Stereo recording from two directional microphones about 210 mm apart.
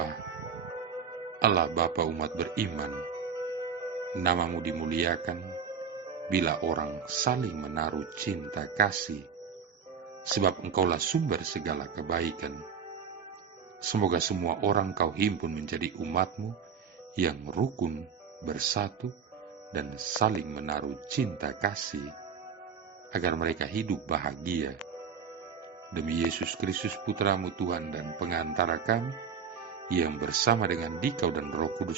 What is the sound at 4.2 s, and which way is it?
Speech, 45° right (ahead or behind).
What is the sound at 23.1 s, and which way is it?
Speech, 45° right (ahead or behind).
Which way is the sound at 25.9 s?
45° right (ahead or behind).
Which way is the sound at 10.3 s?
45° right (ahead or behind).